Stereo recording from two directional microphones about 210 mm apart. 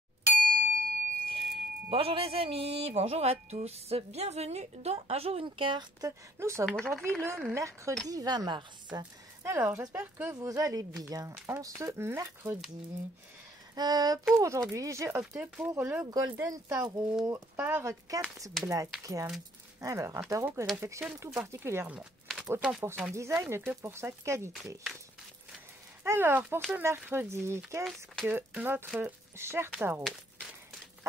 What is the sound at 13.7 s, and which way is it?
Speech, 20° right (ahead or behind).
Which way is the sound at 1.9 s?
25° right (ahead or behind).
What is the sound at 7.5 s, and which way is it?
Speech, 15° right (ahead or behind).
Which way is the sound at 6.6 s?
5° left (ahead or behind).